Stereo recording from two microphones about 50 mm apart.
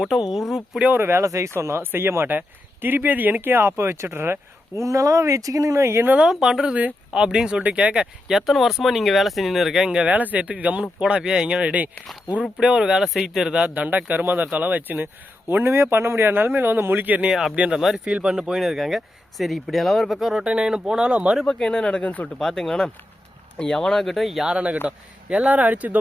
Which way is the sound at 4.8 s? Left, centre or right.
Right.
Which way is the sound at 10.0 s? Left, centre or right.
Right.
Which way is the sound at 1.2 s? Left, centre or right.
Right.